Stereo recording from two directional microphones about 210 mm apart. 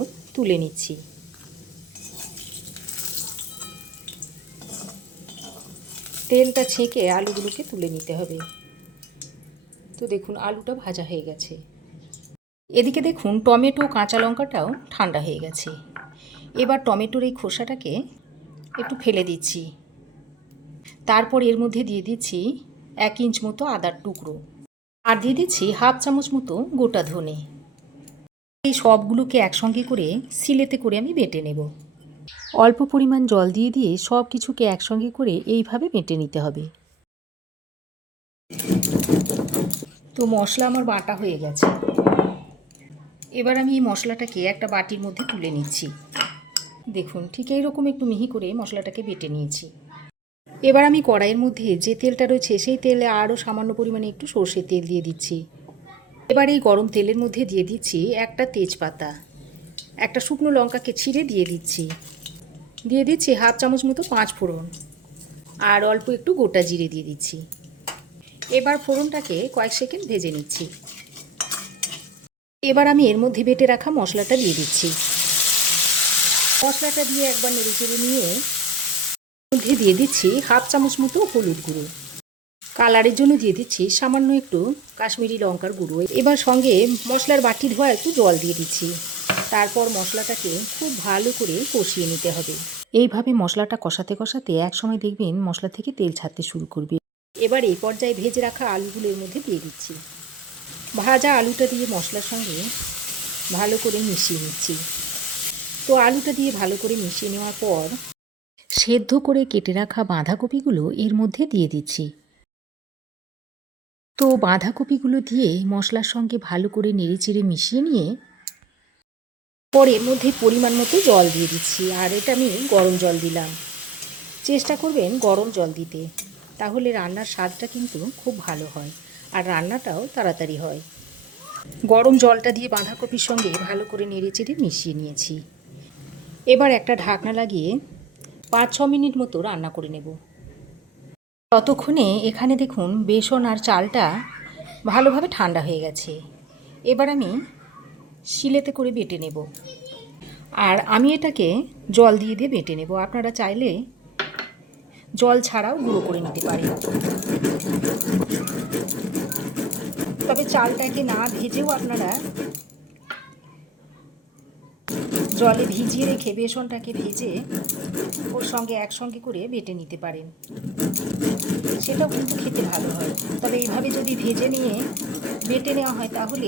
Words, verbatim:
তুলে নিচ্ছি। তেলটা ছেঁকে আলুগুলোকে তুলে নিতে হবে। তো দেখুন আলুটা ভাজা হয়ে গেছে। এদিকে দেখুন টমেটো কাঁচা লঙ্কাটাও ঠান্ডা হয়ে গেছে। এবার টমেটোর এই খোসাটাকে একটু ফেলে দিচ্ছি। তারপর এর মধ্যে দিয়ে দিচ্ছি এক ইঞ্চ মতো আদার টুকরো, আর দিয়ে দিচ্ছি হাফ চামচ মতো গোটা ধনে। এই সবগুলোকে একসঙ্গে করে সিলেতে করে আমি বেটে নেব। অল্প পরিমাণ জল দিয়ে দিয়ে সব কিছুকে একসঙ্গে করে এইভাবে বেটে নিতে হবে। তো মশলা আমার বাটা হয়ে গেছে। এবার আমি এই মশলাটাকে একটা বাটির মধ্যে তুলে নিচ্ছি। দেখুন ঠিক এইরকম একটু মিহি করে মশলাটাকে বেটে নিয়েছি। এবার আমি কড়াইয়ের মধ্যে যে তেলটা রয়েছে সেই তেলে আরও সামান্য পরিমাণে একটু সর্ষের তেল দিয়ে দিচ্ছি। এবার এই গরম তেলের মধ্যে দিয়ে দিচ্ছি একটা তেজপাতা, একটা শুকনো লঙ্কাকে ছিঁড়ে দিয়ে দিচ্ছি। দিয়ে দিচ্ছি হাফ চামচ মতো পাঁচ ফোড়ন, আর অল্প একটু গোটা জিরে দিয়ে দিচ্ছি। এবার ফোড়নটাকে কয়েক সেকেন্ড ভেজে নিচ্ছি। এবার আমি এর মধ্যে বেটে রাখা মশলাটা দিয়ে দিচ্ছি। মশলাটা দিয়ে একবার নেড়ে চেড়ে নিয়ে মধ্যে দিয়ে দিচ্ছি হাফ চামচ মতো হলুদ গুঁড়ো, কালারের জন্য দিয়ে দিচ্ছি সামান্য একটু কাশ্মীরি লঙ্কার গুঁড়ো। এবার সঙ্গে মশলার বাটি ধোয়া একটু জল দিয়ে দিচ্ছি। তারপর মশলাটাকে খুব ভালো করে কষিয়ে নিতে হবে। এইভাবে মশলাটা কষাতে কষাতে এক সময় দেখবেন মশলা থেকে তেল ছাড়তে শুরু করবে। এবার এই পর্যায়ে ভেজে রাখা আলুগুলোর মধ্যে দিয়ে দিচ্ছি। ভাজা আলুটা দিয়ে মশলার সঙ্গে ভালো করে মিশিয়ে নিচ্ছি। তো আলুটা দিয়ে ভালো করে মিশিয়ে নেওয়ার পর সেদ্ধ করে কেটে রাখা বাঁধাকপিগুলো এর মধ্যে দিয়ে দিচ্ছি। তো বাঁধাকপিগুলো দিয়ে মশলার সঙ্গে ভালো করে নেড়ে চেড়ে মিশিয়ে নিয়ে পর এর মধ্যে পরিমাণ মতো জল দিয়ে দিচ্ছি। আর এটা আমি গরম জল দিলাম। চেষ্টা করবেন গরম জল দিতে, তাহলে রান্নার স্বাদটা কিন্তু খুব ভালো হয় আর রান্নাটাও তাড়াতাড়ি হয়। গরম জলটা দিয়ে বাঁধাকপির সঙ্গে ভালো করে নেড়ে চেড়ে মিশিয়ে নিয়েছি। এবার একটা ঢাকনা লাগিয়ে পাঁচ ছ মিনিট মতো রান্না করে নেব। ততক্ষণে এখানে দেখুন বেসন আর চালটা ভালোভাবে ঠান্ডা হয়ে গেছে। এবার আমি শিলেতে করে বেটে নেব। আর আমি এটাকে জল দিয়ে দিয়ে বেটে নেব। আপনারা চাইলে জল ছাড়াও গুঁড়ো করে নিতে পারেন। তবে চালটাকে না ভেজেও আপনারা জলে ভিজিয়ে রেখে বেসনটাকে ভেজে ওর সঙ্গে একসঙ্গে করে বেটে নিতে পারেন। সেটাও কিন্তু খেতে ভালো হয়। তবে এইভাবে যদি ভেজে নিয়ে বেটে নেওয়া হয় তাহলে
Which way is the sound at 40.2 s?
30° right (ahead or behind).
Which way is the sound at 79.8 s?
45° right (ahead or behind).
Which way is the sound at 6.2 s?
45° right (ahead or behind).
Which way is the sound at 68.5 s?
50° right (ahead or behind).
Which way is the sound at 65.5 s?
45° right (ahead or behind).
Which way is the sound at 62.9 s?
40° right (ahead or behind).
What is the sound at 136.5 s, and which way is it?
A woman's voice, 35° right (ahead or behind).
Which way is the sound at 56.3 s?
45° right (ahead or behind).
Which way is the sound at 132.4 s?
40° right (ahead or behind).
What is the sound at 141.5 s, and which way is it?
Speech, 30° right (ahead or behind).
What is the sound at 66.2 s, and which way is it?
Speech, 40° right (ahead or behind).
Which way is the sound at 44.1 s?
40° right (ahead or behind).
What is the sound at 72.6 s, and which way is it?
Speech, 40° right (ahead or behind).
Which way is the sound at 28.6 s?
35° right (ahead or behind).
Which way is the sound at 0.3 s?
40° right (ahead or behind).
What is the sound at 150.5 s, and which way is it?
A woman's voice, 35° right (ahead or behind).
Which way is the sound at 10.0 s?
40° right (ahead or behind).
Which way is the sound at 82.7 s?
40° right (ahead or behind).